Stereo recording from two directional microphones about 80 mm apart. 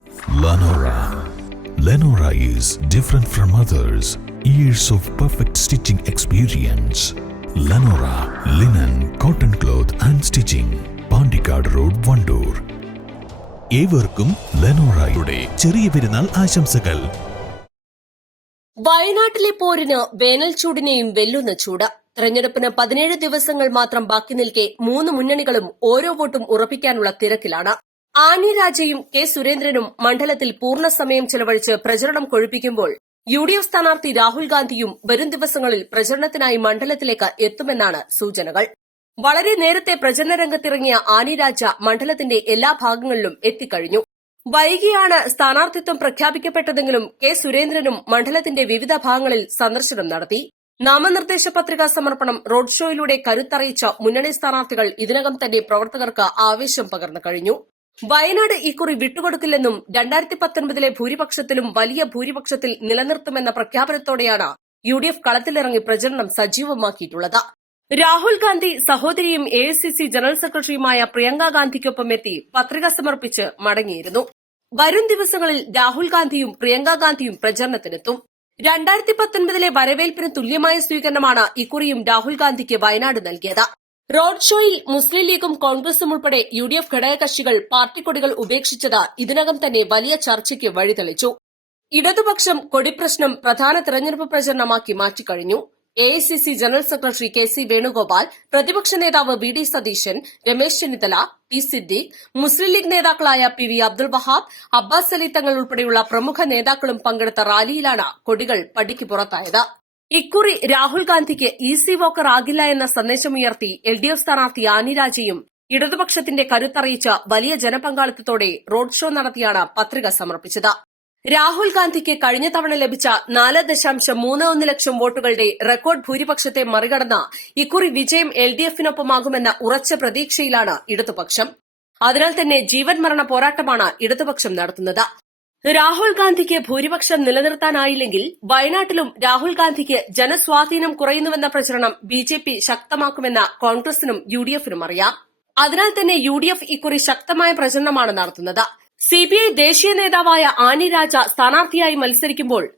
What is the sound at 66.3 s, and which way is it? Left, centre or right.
Speech, right.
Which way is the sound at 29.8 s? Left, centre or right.
Right.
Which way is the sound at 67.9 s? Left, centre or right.
Right.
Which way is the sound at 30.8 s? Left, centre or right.
Right.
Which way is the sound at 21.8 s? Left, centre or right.
Right.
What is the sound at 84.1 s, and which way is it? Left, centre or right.
Speech, right.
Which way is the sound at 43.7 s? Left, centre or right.
Right.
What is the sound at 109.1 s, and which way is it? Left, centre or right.
A woman's voice, right.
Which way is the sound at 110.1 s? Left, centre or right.
Right.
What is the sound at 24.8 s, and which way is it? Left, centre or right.
A woman's voice, right.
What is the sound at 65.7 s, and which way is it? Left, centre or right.
A woman's voice, right.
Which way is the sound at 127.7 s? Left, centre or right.
Right.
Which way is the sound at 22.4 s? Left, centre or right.
Right.